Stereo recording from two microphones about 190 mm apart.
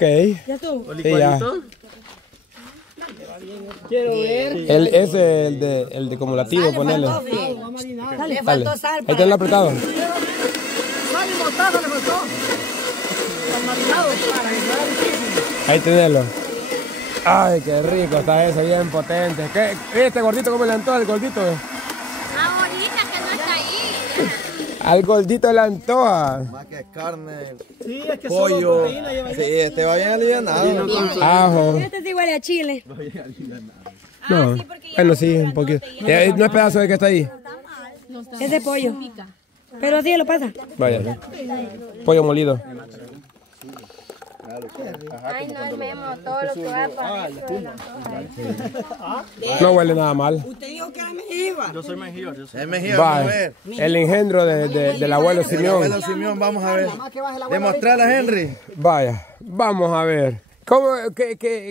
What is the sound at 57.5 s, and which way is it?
Speech, 55° right (ahead or behind).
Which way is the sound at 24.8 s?
30° left (ahead or behind).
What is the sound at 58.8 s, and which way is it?
Speech, 15° left (ahead or behind).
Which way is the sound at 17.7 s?
40° right (ahead or behind).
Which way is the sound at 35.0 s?
45° left (ahead or behind).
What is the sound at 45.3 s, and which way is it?
Speech, 25° right (ahead or behind).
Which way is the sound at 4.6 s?
30° left (ahead or behind).